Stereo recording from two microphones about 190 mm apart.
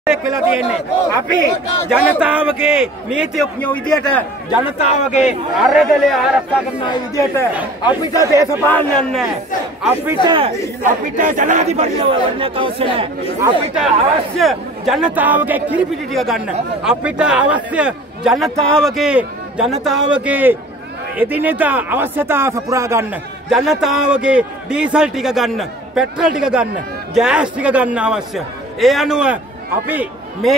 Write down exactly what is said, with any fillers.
කියලා තියෙන්නේ. අපි ජනතාවගේ නීතිඥයෝ විදියට ජනතාවගේ අරගලය ආරක්ෂා කරන විදියට අපිට දේශපාලනයක් නැහැ. අපිට අපිට ජනාධිපතිවරණයක් අවශ්‍ය නැහැ. අපිට අවශ්‍ය ජනතාවගේ කිරිපිටි ටික ගන්න. අපිට අවශ්‍ය ජනතාවගේ ජනතාවගේ එදිනෙදා අවශ්‍යතා සපුරා ගන්න. ජනතාවගේ ඩීසල් ටික ගන්න, පෙට්‍රල් ටික ගන්න, ගෑස් ටික ගන්න අවශ්‍ය. ඒ අනුව අපි මේ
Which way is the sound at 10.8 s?
40° right (ahead or behind).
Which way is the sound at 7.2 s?
15° left (ahead or behind).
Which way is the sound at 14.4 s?
5° right (ahead or behind).